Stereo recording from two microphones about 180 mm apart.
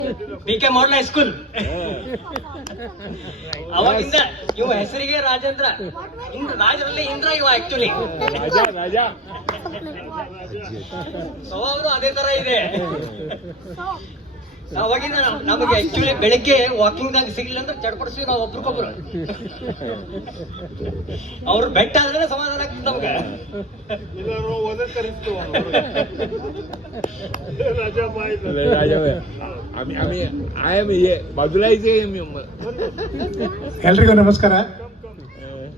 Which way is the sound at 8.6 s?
45° left (ahead or behind).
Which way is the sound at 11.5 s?
40° left (ahead or behind).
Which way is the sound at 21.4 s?
40° left (ahead or behind).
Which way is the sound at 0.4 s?
35° left (ahead or behind).